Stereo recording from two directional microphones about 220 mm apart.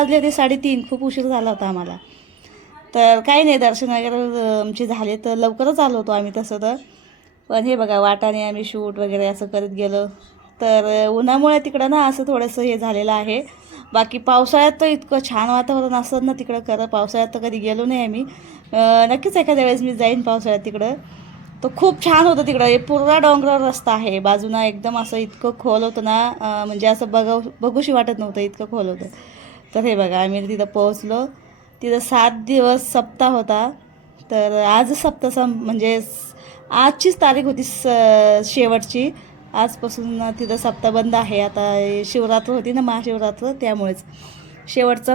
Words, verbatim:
वाजले ते साडेतीन, खूप उशीर झाला होता आम्हाला. तर काही नाही, दर्शन वगैरे आमचे झाले तर लवकरच आलो होतो आम्ही तसं तर. पण हे बघा वाटाने आम्ही शूट वगैरे असं करत गेलो. तर उन्हामुळे तिकडं ना असं थोडंसं हे झालेलं आहे. बाकी पावसाळ्यात तर इतकं छान वातावरण असतं ना तिकडं. खरं पावसाळ्यात तर कधी गेलो नाही आम्ही. नक्कीच एखाद्या वेळेस मी जाईन पावसाळ्यात तिकडं. तो खूप छान होतं तिकडं. हे पूर्ण डोंगरावर रस्ता आहे बाजूना, एकदम असं इतकं खोल होतं ना, म्हणजे असं बघा बघूशी वाटत नव्हतं, इतकं खोल होतं. तर हे बघा आम्ही तिथं पोहोचलो. तिथं सात दिवस सप्ताह होता. तर आज सप्ताह सं म्हणजे आजचीच तारीख होती स शेवटची. आजपासून तिथं सप्ताह बंद आहे. आता शिवरात्र होती ना, महाशिवरात्र, त्यामुळेच शेवटचा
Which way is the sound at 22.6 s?
30° right (ahead or behind).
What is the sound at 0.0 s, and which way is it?
A woman's voice, 30° right (ahead or behind).